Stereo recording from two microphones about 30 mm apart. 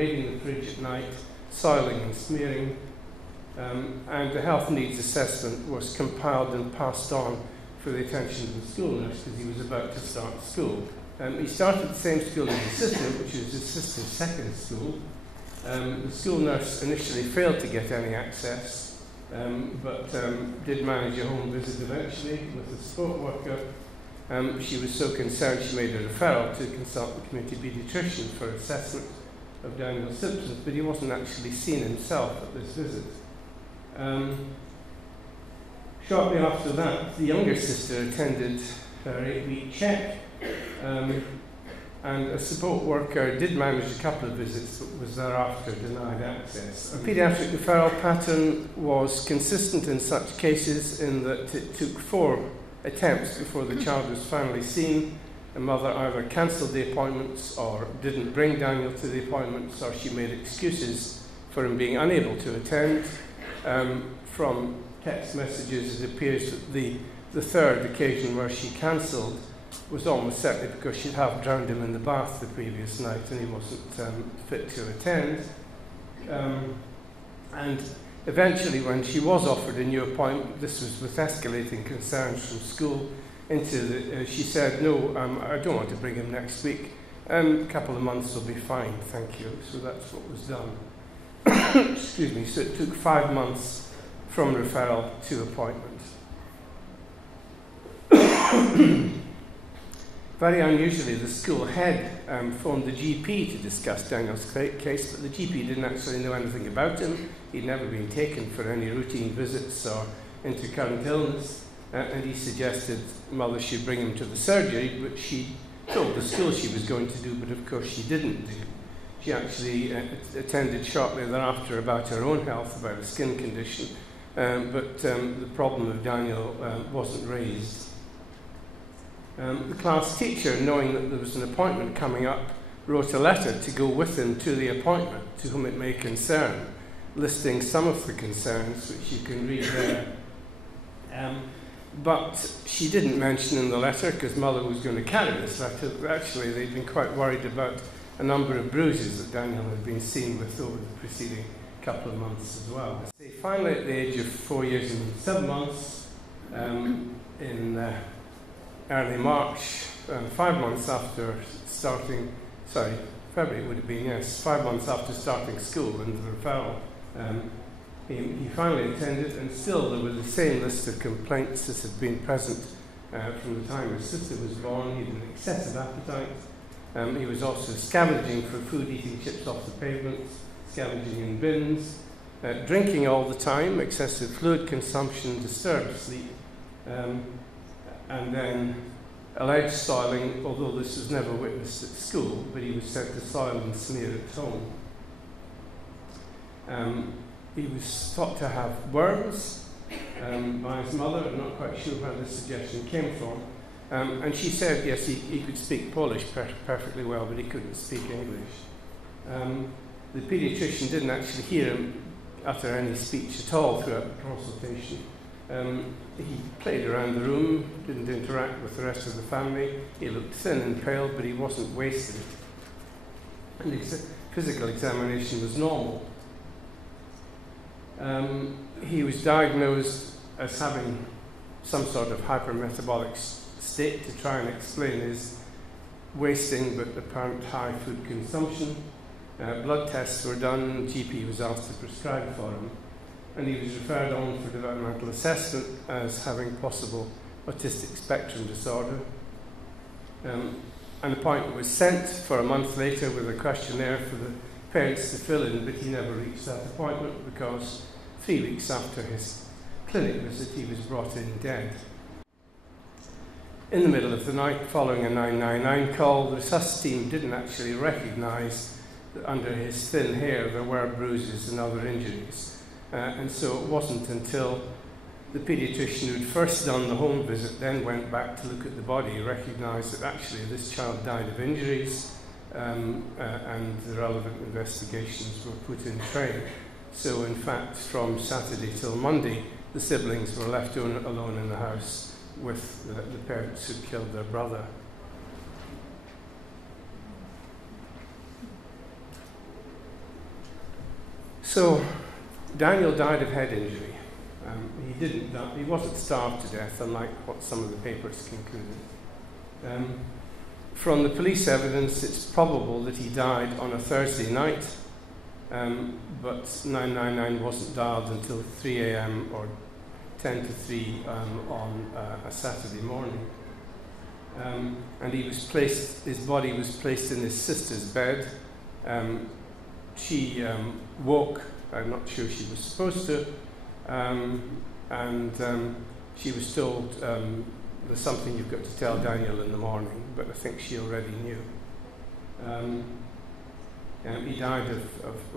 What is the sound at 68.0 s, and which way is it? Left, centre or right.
A man's voice, centre.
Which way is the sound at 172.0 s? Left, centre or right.
Centre.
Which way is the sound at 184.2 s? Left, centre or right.
Centre.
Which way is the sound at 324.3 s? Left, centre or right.
Centre.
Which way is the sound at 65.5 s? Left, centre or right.
Centre.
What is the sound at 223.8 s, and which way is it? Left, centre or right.
A man's voice, centre.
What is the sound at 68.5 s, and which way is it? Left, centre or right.
Speech, centre.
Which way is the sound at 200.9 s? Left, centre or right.
Centre.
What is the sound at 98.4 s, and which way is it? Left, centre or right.
Speech, centre.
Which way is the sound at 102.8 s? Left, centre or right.
Centre.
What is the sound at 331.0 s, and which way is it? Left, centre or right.
Speech, left.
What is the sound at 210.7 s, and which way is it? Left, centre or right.
A man's voice, centre.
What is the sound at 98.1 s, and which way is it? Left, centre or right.
Cough, centre.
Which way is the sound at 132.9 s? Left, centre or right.
Centre.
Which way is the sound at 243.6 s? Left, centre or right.
Centre.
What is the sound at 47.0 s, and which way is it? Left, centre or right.
Speech, centre.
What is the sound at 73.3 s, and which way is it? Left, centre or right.
Speech, centre.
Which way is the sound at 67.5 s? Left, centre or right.
Centre.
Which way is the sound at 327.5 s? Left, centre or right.
Centre.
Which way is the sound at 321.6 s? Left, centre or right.
Centre.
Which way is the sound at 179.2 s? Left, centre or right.
Centre.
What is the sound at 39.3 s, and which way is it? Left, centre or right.
Speech, centre.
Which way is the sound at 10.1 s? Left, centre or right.
Centre.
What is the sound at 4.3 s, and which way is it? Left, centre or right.
A man's voice, centre.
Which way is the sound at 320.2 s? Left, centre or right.
Centre.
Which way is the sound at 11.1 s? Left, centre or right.
Centre.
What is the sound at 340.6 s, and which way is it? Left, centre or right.
Speech, centre.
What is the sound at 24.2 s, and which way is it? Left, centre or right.
A man's voice, centre.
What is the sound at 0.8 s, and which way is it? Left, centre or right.
A man's voice, centre.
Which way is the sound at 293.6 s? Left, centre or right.
Centre.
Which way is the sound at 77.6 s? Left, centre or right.
Centre.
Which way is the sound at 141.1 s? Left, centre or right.
Centre.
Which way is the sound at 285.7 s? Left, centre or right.
Left.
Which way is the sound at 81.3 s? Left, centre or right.
Centre.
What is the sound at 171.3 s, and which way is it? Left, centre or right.
A man's voice, left.